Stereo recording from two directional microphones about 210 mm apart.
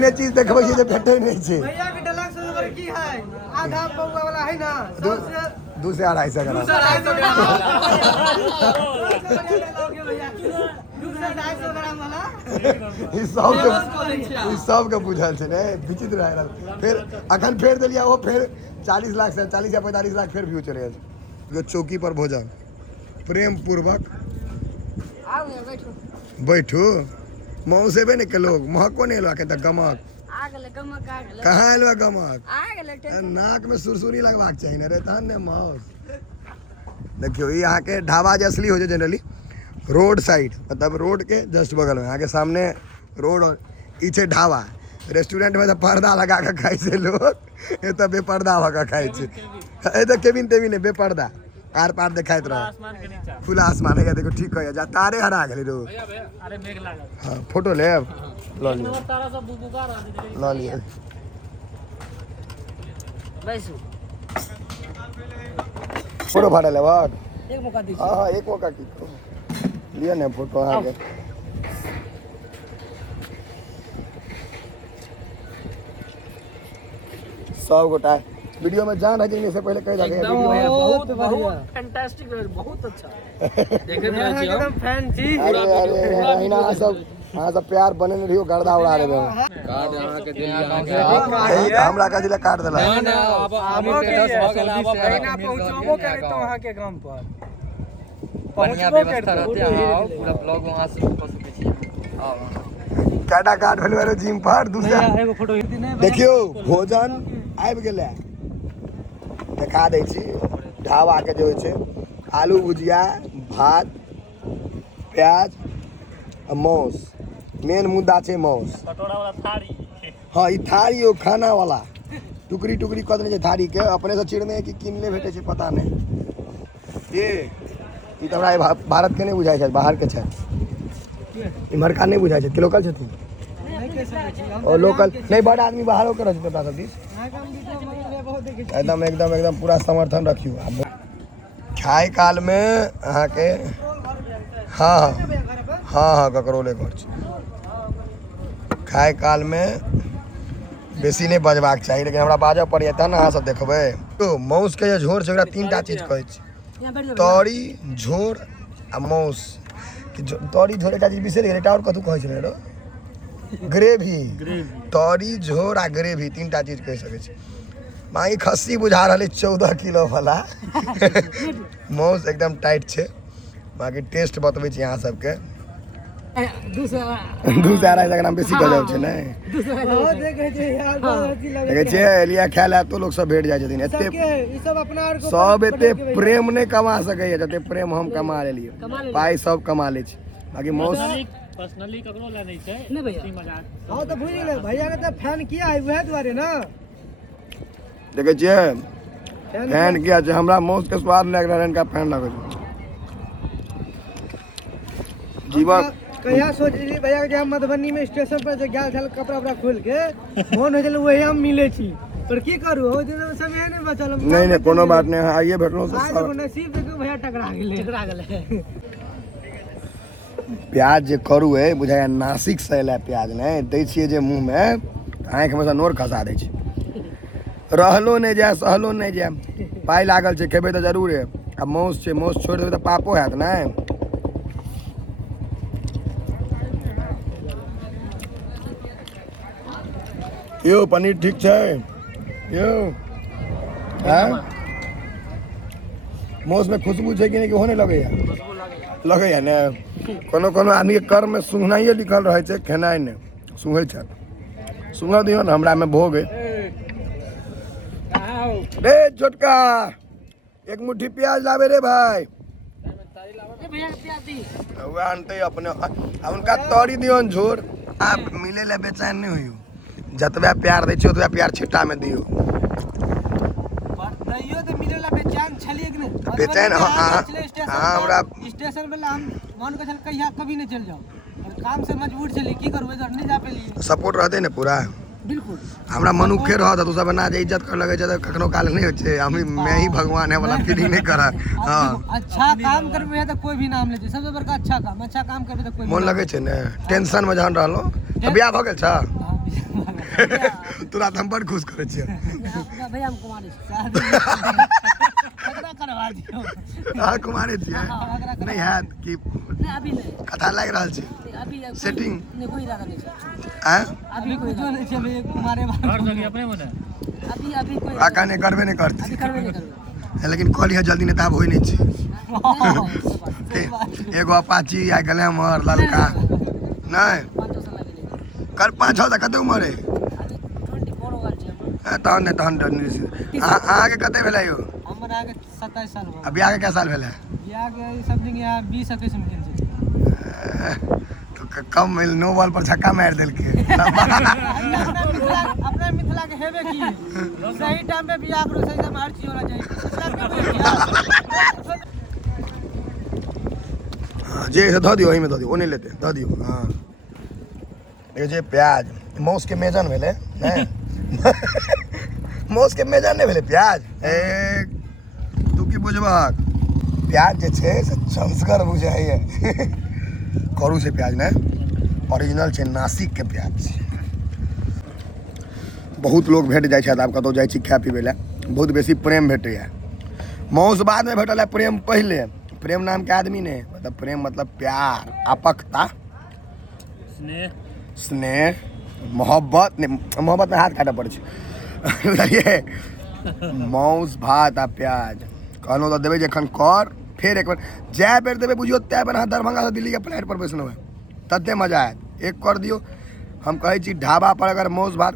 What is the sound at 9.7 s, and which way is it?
Chatter, 5° left (ahead or behind).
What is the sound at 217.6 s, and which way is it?
Speech, 25° left (ahead or behind).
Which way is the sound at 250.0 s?
5° right (ahead or behind).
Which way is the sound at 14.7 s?
20° left (ahead or behind).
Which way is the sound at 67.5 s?
40° left (ahead or behind).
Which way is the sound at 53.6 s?
15° left (ahead or behind).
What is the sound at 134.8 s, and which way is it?
A man's voice, 5° right (ahead or behind).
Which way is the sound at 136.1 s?
30° right (ahead or behind).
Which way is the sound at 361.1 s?
15° right (ahead or behind).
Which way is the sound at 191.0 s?
35° left (ahead or behind).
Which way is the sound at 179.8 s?
45° left (ahead or behind).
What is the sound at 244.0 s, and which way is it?
Speech, 20° right (ahead or behind).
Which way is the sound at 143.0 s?
Centre (ahead or behind).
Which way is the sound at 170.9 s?
5° right (ahead or behind).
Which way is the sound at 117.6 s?
55° right (ahead or behind).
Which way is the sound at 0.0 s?
20° left (ahead or behind).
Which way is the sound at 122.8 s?
30° right (ahead or behind).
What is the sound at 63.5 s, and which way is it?
Speech, 5° left (ahead or behind).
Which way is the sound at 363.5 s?
Centre (ahead or behind).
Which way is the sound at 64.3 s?
Centre (ahead or behind).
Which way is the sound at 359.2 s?
15° right (ahead or behind).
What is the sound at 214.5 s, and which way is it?
Speech, 10° right (ahead or behind).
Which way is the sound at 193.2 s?
30° left (ahead or behind).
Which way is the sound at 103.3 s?
10° left (ahead or behind).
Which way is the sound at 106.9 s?
15° right (ahead or behind).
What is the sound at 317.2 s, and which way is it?
Speech, centre (ahead or behind).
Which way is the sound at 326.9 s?
Centre (ahead or behind).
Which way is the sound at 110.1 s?
10° right (ahead or behind).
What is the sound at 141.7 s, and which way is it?
Speech, centre (ahead or behind).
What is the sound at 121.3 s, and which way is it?
A man's voice, 30° right (ahead or behind).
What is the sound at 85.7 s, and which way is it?
Speech, 20° right (ahead or behind).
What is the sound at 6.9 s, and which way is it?
Speech, 5° left (ahead or behind).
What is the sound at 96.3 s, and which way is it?
A man's voice, 5° left (ahead or behind).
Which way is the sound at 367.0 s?
5° right (ahead or behind).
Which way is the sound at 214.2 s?
10° right (ahead or behind).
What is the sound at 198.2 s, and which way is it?
A man's voice, 5° right (ahead or behind).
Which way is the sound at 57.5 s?
15° left (ahead or behind).